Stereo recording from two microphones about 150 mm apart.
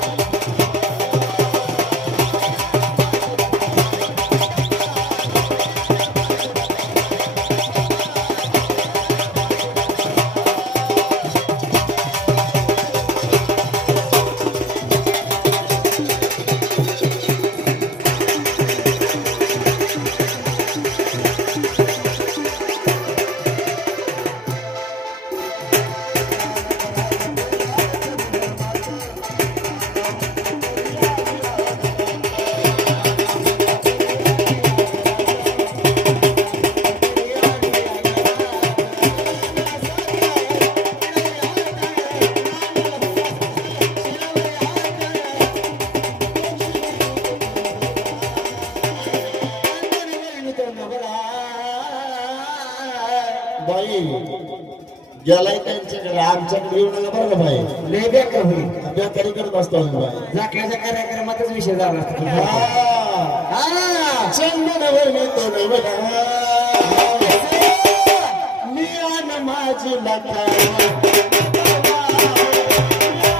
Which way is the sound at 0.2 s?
50° right (ahead or behind).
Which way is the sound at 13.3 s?
50° right (ahead or behind).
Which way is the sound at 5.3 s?
50° right (ahead or behind).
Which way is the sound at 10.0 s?
55° right (ahead or behind).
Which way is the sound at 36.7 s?
60° right (ahead or behind).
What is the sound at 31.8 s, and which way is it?
Music, 60° right (ahead or behind).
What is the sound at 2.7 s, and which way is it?
Music, 50° right (ahead or behind).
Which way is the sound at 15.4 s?
55° right (ahead or behind).